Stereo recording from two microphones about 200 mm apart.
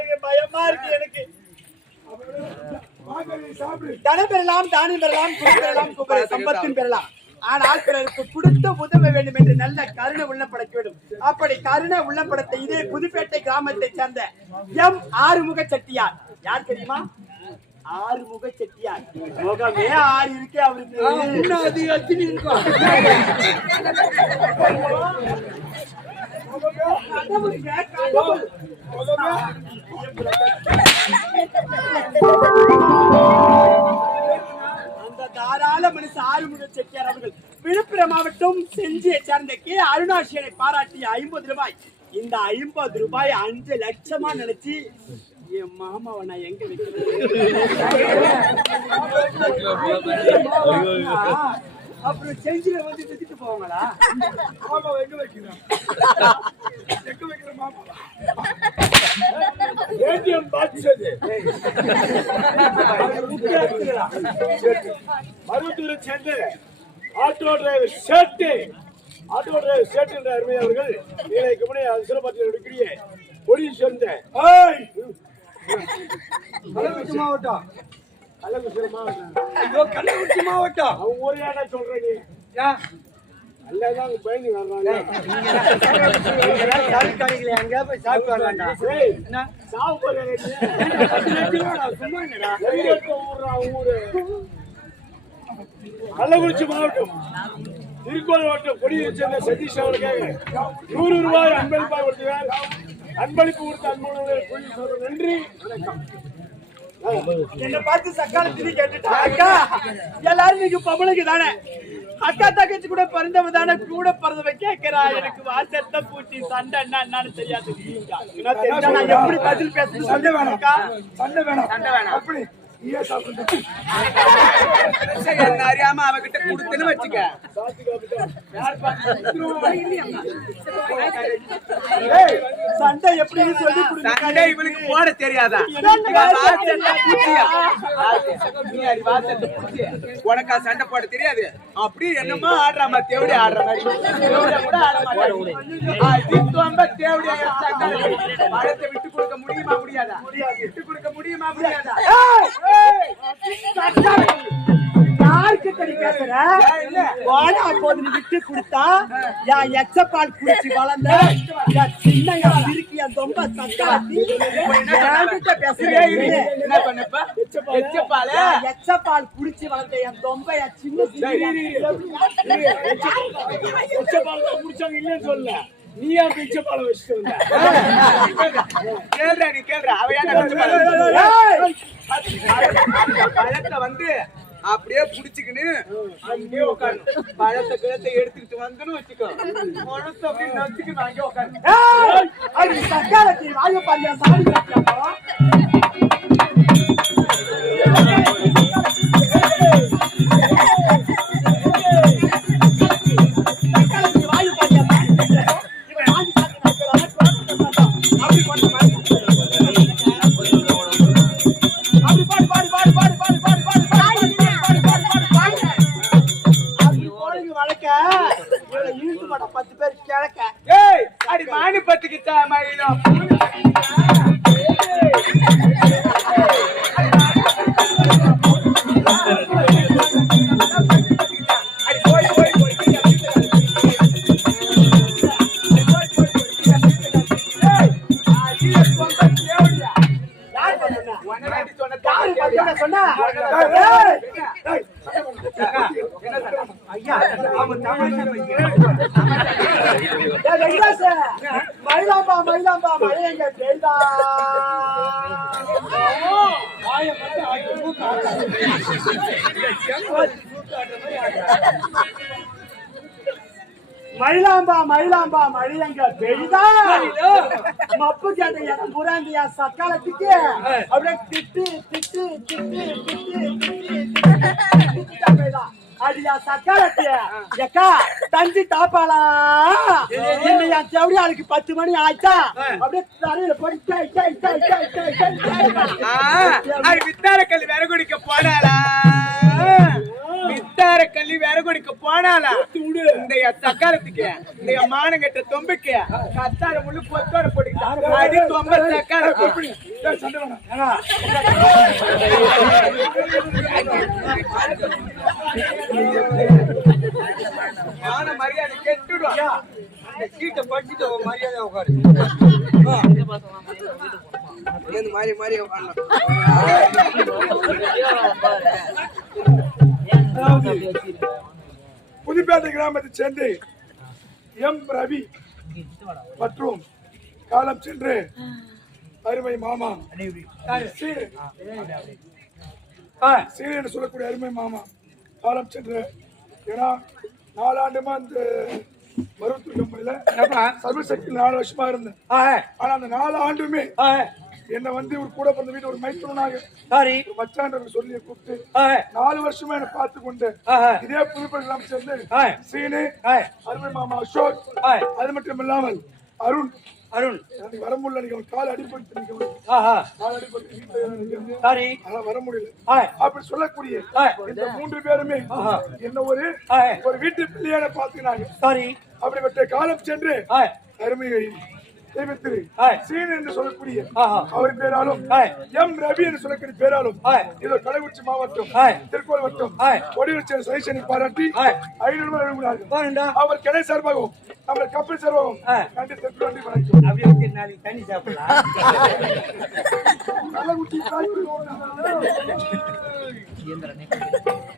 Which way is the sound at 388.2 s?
15° left (ahead or behind).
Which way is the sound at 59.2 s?
50° left (ahead or behind).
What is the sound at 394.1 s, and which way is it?
Speech, 50° left (ahead or behind).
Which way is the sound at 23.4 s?
60° left (ahead or behind).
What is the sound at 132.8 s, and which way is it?
A woman's voice, 10° right (ahead or behind).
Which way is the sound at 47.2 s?
45° left (ahead or behind).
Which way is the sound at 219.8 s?
Centre (ahead or behind).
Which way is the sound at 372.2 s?
Centre (ahead or behind).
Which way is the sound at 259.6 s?
40° left (ahead or behind).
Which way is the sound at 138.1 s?
50° left (ahead or behind).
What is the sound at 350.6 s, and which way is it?
A man's voice, 10° right (ahead or behind).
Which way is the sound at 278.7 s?
10° right (ahead or behind).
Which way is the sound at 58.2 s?
45° left (ahead or behind).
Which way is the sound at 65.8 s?
5° left (ahead or behind).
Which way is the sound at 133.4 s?
45° right (ahead or behind).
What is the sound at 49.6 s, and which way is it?
A man's voice, 25° right (ahead or behind).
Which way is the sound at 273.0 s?
5° right (ahead or behind).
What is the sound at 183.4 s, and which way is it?
Speech, centre (ahead or behind).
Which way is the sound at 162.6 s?
10° right (ahead or behind).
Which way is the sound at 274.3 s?
50° left (ahead or behind).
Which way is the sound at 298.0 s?
5° right (ahead or behind).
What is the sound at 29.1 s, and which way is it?
A man's voice, 5° right (ahead or behind).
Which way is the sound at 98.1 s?
5° left (ahead or behind).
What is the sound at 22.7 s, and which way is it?
Speech, 60° left (ahead or behind).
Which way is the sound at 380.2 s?
Centre (ahead or behind).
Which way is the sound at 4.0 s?
15° right (ahead or behind).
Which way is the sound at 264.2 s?
10° right (ahead or behind).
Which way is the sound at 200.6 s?
40° left (ahead or behind).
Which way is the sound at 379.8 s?
10° right (ahead or behind).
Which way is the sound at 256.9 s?
5° right (ahead or behind).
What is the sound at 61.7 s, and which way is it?
Speech, 45° left (ahead or behind).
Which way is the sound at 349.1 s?
5° left (ahead or behind).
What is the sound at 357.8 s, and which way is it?
A man's voice, centre (ahead or behind).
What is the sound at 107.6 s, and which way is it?
A man's voice, 15° right (ahead or behind).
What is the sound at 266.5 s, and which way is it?
A man's voice, 5° right (ahead or behind).